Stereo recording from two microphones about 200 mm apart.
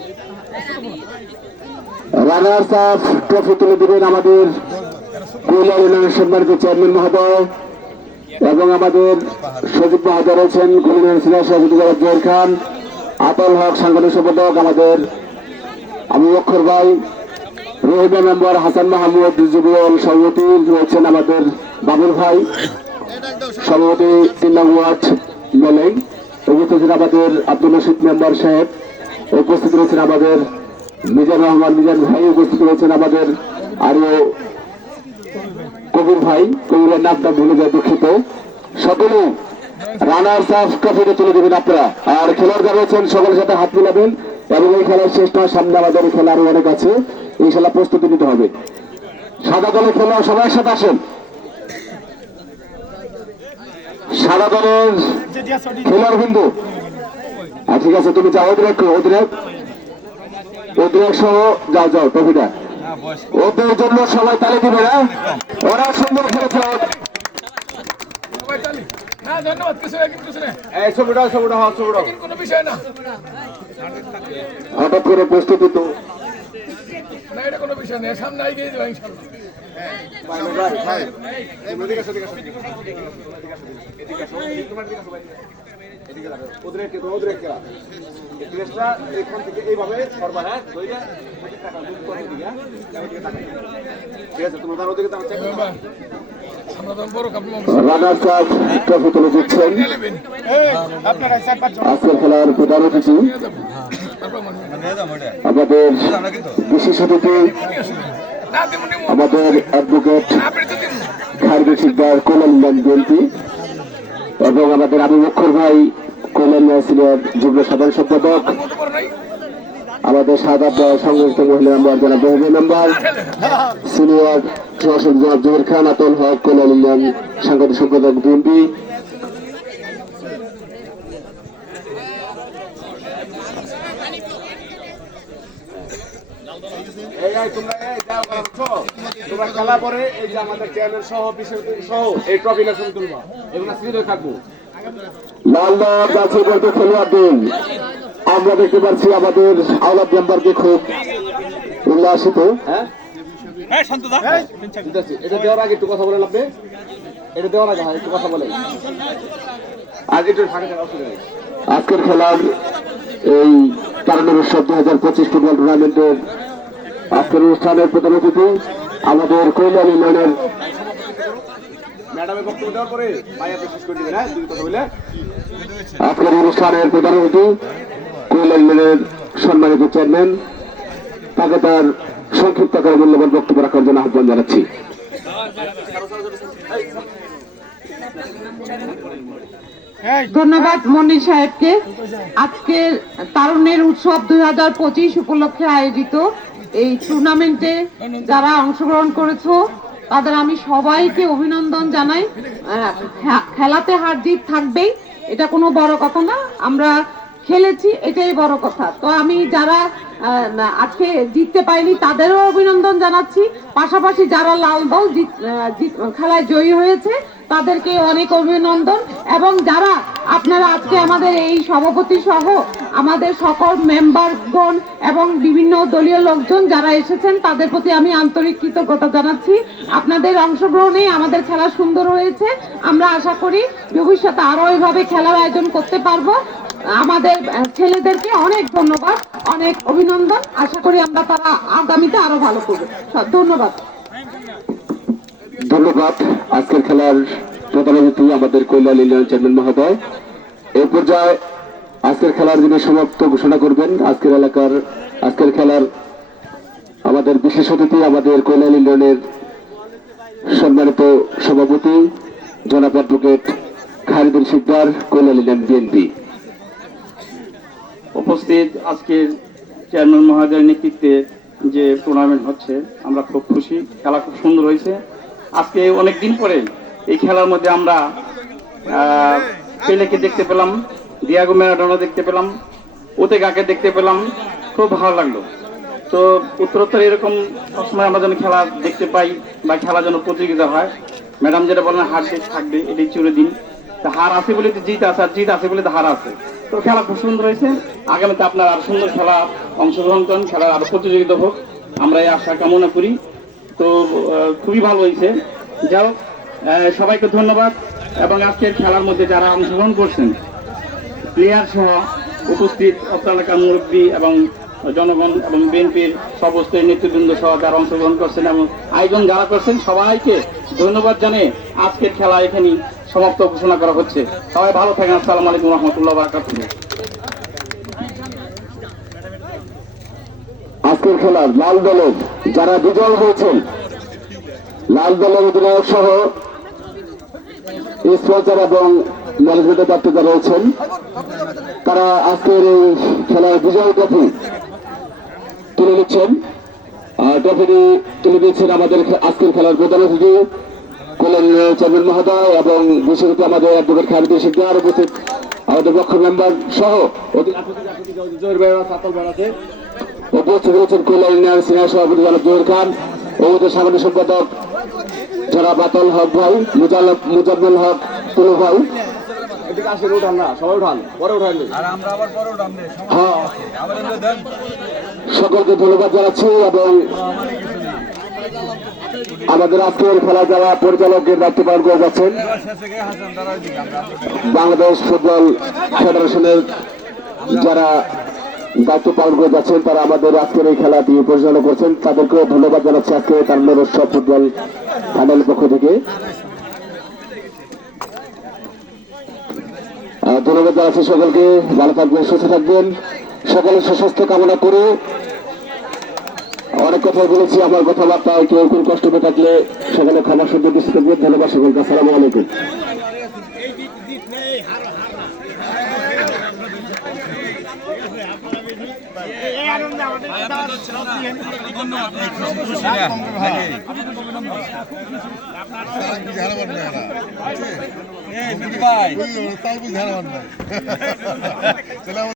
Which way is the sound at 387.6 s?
20° right (ahead or behind).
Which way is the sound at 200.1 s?
Centre (ahead or behind).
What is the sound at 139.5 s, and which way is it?
Speech, 25° right (ahead or behind).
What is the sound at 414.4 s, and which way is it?
Chatter, 55° left (ahead or behind).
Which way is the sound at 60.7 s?
5° right (ahead or behind).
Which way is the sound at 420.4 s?
Centre (ahead or behind).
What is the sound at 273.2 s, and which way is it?
A man's voice, 5° right (ahead or behind).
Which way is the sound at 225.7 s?
5° right (ahead or behind).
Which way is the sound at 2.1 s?
15° right (ahead or behind).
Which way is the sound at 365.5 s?
25° right (ahead or behind).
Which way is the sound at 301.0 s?
30° right (ahead or behind).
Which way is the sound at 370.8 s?
15° right (ahead or behind).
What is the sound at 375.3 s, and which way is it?
Music, 25° right (ahead or behind).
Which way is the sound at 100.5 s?
30° left (ahead or behind).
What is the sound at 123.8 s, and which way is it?
Speech, 20° right (ahead or behind).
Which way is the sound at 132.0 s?
35° right (ahead or behind).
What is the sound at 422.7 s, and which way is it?
Speech, 10° left (ahead or behind).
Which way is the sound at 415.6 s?
60° left (ahead or behind).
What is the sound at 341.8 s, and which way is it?
Speech, 15° right (ahead or behind).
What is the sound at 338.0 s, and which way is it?
A man's voice, 15° right (ahead or behind).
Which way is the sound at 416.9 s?
60° left (ahead or behind).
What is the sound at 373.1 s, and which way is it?
Music, 25° right (ahead or behind).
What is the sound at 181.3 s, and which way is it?
A man's voice, 10° right (ahead or behind).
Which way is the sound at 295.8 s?
10° right (ahead or behind).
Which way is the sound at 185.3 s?
25° left (ahead or behind).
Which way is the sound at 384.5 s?
15° right (ahead or behind).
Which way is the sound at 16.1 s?
15° right (ahead or behind).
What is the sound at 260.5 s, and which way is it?
Speech, 5° right (ahead or behind).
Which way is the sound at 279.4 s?
65° left (ahead or behind).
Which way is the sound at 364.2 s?
25° right (ahead or behind).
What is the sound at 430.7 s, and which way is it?
Speech, 5° left (ahead or behind).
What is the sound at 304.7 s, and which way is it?
Speech, 35° right (ahead or behind).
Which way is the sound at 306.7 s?
45° right (ahead or behind).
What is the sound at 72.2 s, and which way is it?
Speech, 15° left (ahead or behind).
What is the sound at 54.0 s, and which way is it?
Speech, 5° right (ahead or behind).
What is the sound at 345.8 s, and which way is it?
A man's voice, 25° right (ahead or behind).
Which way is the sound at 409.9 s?
40° right (ahead or behind).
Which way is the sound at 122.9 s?
10° left (ahead or behind).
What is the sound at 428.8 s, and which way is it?
Speech, 30° left (ahead or behind).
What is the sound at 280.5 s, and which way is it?
A man's voice, 5° right (ahead or behind).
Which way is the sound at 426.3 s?
45° left (ahead or behind).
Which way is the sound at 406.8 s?
20° right (ahead or behind).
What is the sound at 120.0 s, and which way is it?
A man's voice, 15° right (ahead or behind).